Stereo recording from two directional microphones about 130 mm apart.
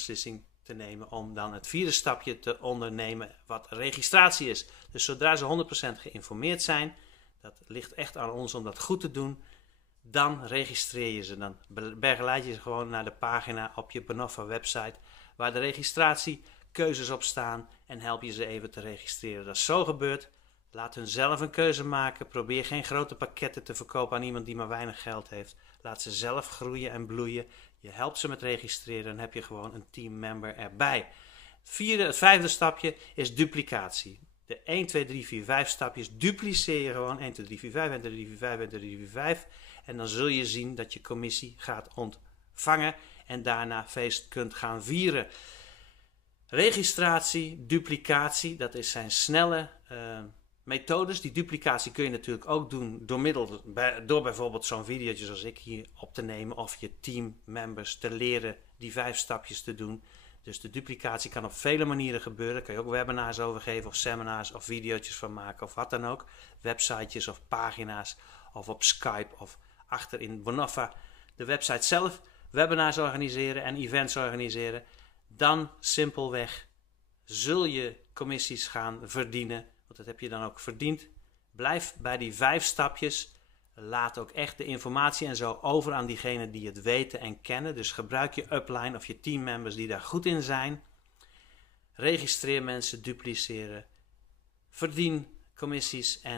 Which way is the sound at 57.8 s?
25° left (ahead or behind).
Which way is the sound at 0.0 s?
20° left (ahead or behind).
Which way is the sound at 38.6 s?
25° left (ahead or behind).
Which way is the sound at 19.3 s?
30° left (ahead or behind).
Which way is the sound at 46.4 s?
25° left (ahead or behind).